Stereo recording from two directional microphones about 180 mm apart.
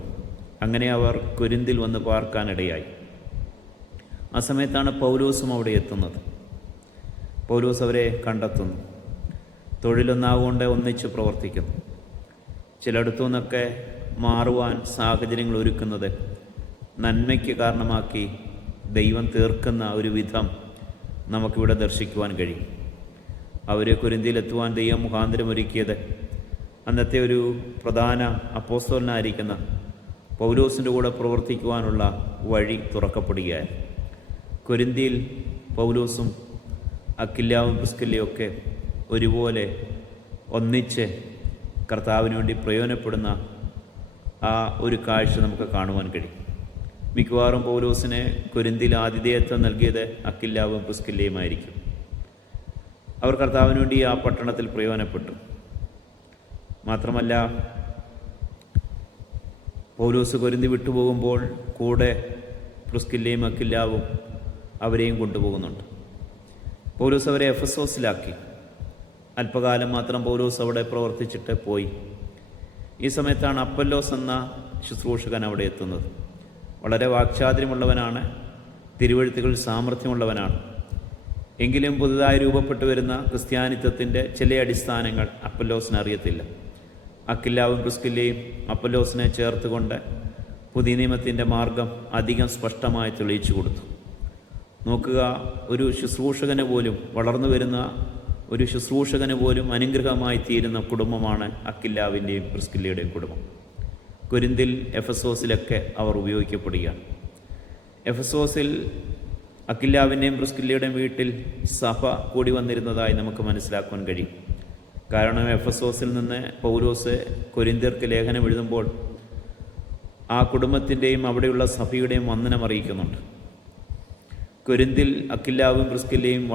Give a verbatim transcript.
അങ്ങനെ അവർ കൊരിന്തിൽ വന്ന് പാർക്കാനിടയായി. ആ സമയത്താണ് പൗലോസും അവിടെ എത്തുന്നത്. പൗലോസ് അവരെ കണ്ടെത്തുന്നു. തൊഴിലൊന്നാവുകൊണ്ട് ഒന്നിച്ച് പ്രവർത്തിക്കുന്നു. ചിലയിടത്തു നിന്നൊക്കെ മാറുവാൻ സാഹചര്യങ്ങൾ ഒരുക്കുന്നത് നന്മയ്ക്ക് കാരണമാക്കി ദൈവം തീർക്കുന്ന ഒരു വിധം നമുക്കിവിടെ ദർശിക്കുവാൻ കഴിയും. അവർ കൊരിന്തിയിലെത്തുവാൻ ദൈവം മുഖാന്തരം ഒരുക്കിയത് അന്നത്തെ ഒരു പ്രധാന അപ്പോസ്തലനായിരിക്കുന്ന പൗലോസിൻ്റെ കൂടെ പ്രവർത്തിക്കുവാനുള്ള വഴി തുറക്കപ്പെടുകയായി. കൊരിന്തിയിൽ പൗലോസും അക്കില്ലാവും പ്രിസ്കില്ലയും ഒക്കെ ഒരുപോലെ ഒന്നിച്ച് കർത്താവിന് വേണ്ടി പ്രയോജനപ്പെടുന്ന ആ ഒരു കാഴ്ച നമുക്ക് കാണുവാൻ കഴിയും. മിക്കവാറും പൗലോസിനെ കൊരിന്തിയിൽ ആതിഥേയത്വം നൽകിയത് അക്കില്ലാവും പ്രിസ്കില്ലയുമായിരിക്കും. അവർ കർത്താവിന് വേണ്ടി ആ പട്ടണത്തിൽ പ്രയോജനപ്പെട്ടു. മാത്രമല്ല, പൗലോസ് കൊരിന്തി വിട്ടുപോകുമ്പോൾ കൂടെ പ്രിസ്കില്ലയും അക്കില്ലാവും അവരെയും കൊണ്ടുപോകുന്നുണ്ട്. പൗലോസ് അവരെ എഫെസോസിലാക്കി. അല്പകാലം മാത്രം പൗലോസ് അവിടെ പ്രവർത്തിച്ചിട്ട് പോയി. ഈ സമയത്താണ് അപ്പൊല്ലോസ് എന്ന ശുശ്രൂഷകൻ അവിടെ എത്തുന്നത്. വളരെ വാക്ചാതുര്യമുള്ളവനാണ്, തിരുവെഴുത്തുകളിൽ സാമർഥ്യമുള്ളവനാണ്. എങ്കിലും പുതുതായി രൂപപ്പെട്ടു വരുന്ന ക്രിസ്ത്യാനിത്വത്തിൻ്റെ ചില അടിസ്ഥാനങ്ങൾ അപ്പൊല്ലോസിന് അറിയത്തില്ല. അക്കില്ലാവും പ്രിസ്കില്ലയും അപ്പൊല്ലോസിനെ ചേർത്തുകൊണ്ട് പുതിയ നിയമത്തിൻ്റെ മാർഗം അധികം സ്പഷ്ടമായി തെളിയിച്ചു കൊടുത്തു. നോക്കുക, ഒരു ശുശ്രൂഷകന് പോലും, വളർന്നു വരുന്ന ഒരു ശുശ്രൂഷകന് പോലും അനുഗ്രഹമായി തീരുന്ന കുടുംബമാണ് അക്കില്ലാവിൻ്റെയും പ്രിസ്കില്ലയുടെയും കുടുംബം. കൊരിന്തിൽ, എഫെസോസിലൊക്കെ അവർ ഉപയോഗിക്കപ്പെടുകയാണ്. എഫെസോസിൽ അക്കില്ലാവിൻ്റെയും പ്രിസ്കില്ലയുടെയും വീട്ടിൽ സഭ കൂടി വന്നിരുന്നതായി നമുക്ക് മനസ്സിലാക്കുവാൻ കഴിയും. കാരണം എഫെസോസിൽ നിന്ന് പൗലോസ് കൊരിന്ത്യർക്ക് ലേഖനം എഴുതുമ്പോൾ ആ കുടുംബത്തിൻ്റെയും അവിടെയുള്ള സഭയുടെയും വന്ദനം അറിയിക്കുന്നുണ്ട്. കൊരിന്തിൽ അക്കില്ലാവും പ്രിസ്കില്ലയും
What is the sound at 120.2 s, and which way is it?
A man's voice, 10° left (ahead or behind).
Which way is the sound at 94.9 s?
10° left (ahead or behind).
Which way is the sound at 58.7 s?
10° left (ahead or behind).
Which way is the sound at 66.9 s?
10° left (ahead or behind).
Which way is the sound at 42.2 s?
10° left (ahead or behind).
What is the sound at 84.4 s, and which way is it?
A man's voice, 10° left (ahead or behind).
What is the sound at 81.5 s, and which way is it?
A man's voice, 10° left (ahead or behind).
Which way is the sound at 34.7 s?
10° left (ahead or behind).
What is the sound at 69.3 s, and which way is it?
A man's voice, 10° left (ahead or behind).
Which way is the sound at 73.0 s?
10° left (ahead or behind).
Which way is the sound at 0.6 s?
10° left (ahead or behind).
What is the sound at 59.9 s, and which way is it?
A man's voice, 15° left (ahead or behind).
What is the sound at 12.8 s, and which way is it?
A man's voice, 10° left (ahead or behind).